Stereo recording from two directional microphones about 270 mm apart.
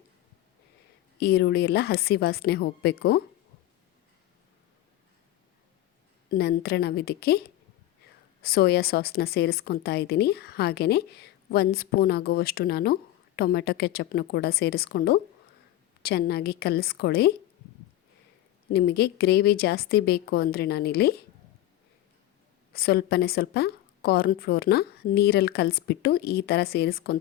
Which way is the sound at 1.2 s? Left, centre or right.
Left.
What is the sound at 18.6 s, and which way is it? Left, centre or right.
A woman's voice, left.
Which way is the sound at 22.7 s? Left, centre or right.
Left.